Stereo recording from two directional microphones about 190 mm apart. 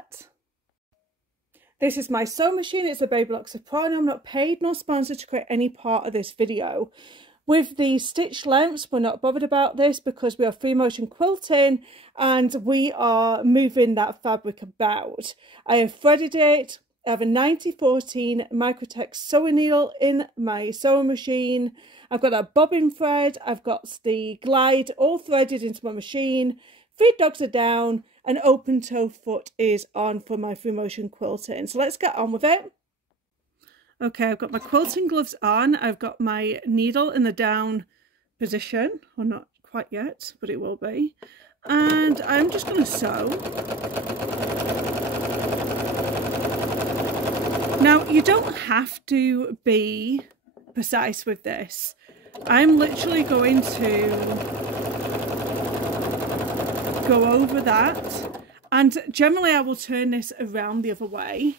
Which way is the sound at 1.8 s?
10° right (ahead or behind).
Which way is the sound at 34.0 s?
55° right (ahead or behind).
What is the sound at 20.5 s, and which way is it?
Speech, 20° right (ahead or behind).